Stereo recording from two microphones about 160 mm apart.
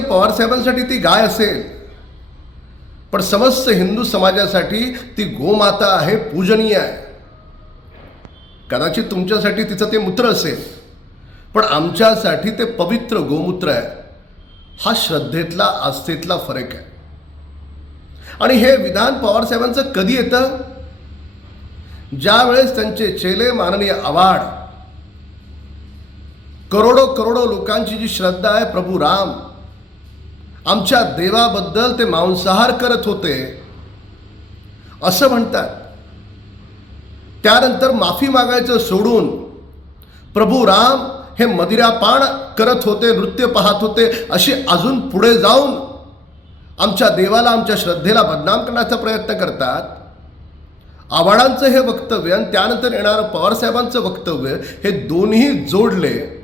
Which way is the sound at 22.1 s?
15° left (ahead or behind).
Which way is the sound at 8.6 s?
15° left (ahead or behind).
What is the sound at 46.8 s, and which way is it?
A man's voice, 15° left (ahead or behind).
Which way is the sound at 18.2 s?
15° left (ahead or behind).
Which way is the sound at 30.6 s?
15° left (ahead or behind).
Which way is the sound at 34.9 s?
15° left (ahead or behind).